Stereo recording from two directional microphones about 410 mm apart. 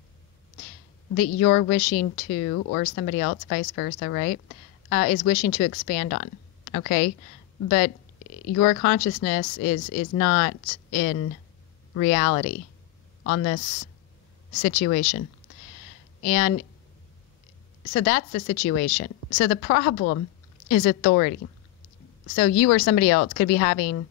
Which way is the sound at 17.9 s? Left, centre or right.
Left.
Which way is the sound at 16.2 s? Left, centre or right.
Left.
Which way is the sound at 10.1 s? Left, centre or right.
Left.